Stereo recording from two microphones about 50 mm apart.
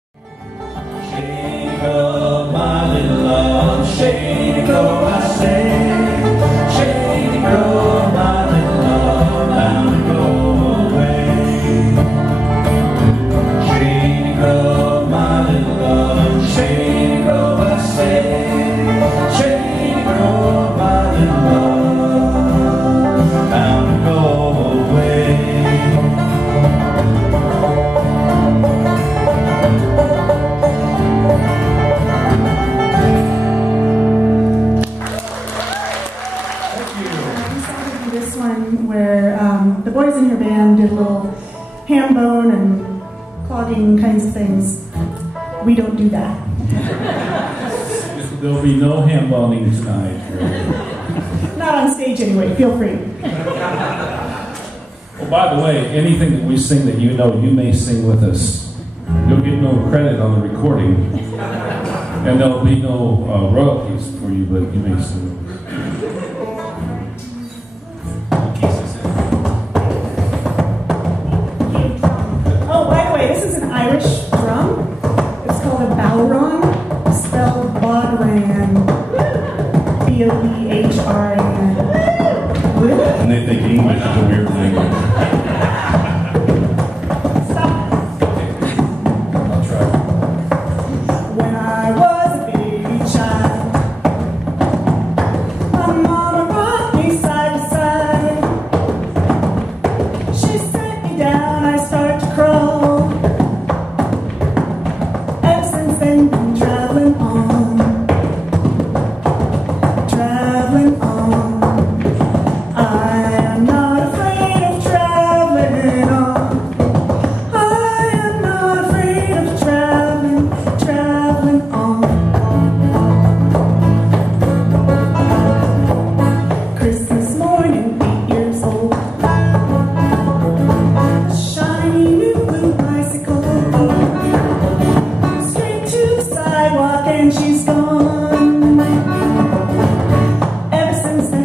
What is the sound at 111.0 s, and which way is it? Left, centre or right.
Music, centre.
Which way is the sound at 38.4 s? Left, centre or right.
Centre.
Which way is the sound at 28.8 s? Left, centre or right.
Centre.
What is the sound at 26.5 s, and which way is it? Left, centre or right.
Music, centre.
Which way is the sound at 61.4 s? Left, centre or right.
Centre.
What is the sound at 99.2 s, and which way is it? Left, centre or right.
Music, centre.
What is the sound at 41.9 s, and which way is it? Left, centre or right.
Music, centre.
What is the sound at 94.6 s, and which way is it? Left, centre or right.
Music, centre.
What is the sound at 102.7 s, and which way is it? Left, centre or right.
Music, centre.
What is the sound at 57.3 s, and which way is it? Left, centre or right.
A man's voice, centre.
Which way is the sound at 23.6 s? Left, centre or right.
Centre.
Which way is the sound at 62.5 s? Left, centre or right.
Centre.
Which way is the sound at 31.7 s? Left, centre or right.
Centre.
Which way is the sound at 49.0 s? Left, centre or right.
Centre.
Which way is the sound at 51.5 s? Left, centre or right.
Centre.